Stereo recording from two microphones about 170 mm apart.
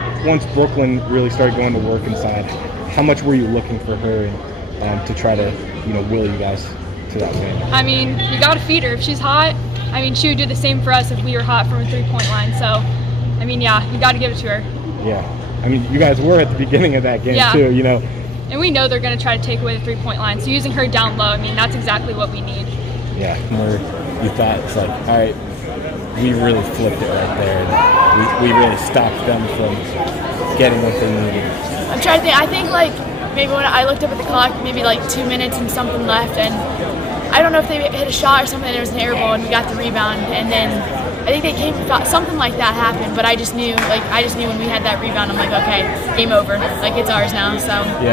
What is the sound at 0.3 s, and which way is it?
Speech, 60° right (ahead or behind).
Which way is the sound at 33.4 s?
10° right (ahead or behind).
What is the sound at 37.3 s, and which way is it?
A woman's voice, 10° right (ahead or behind).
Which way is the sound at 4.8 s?
60° right (ahead or behind).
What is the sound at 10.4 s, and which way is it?
Speech, 5° right (ahead or behind).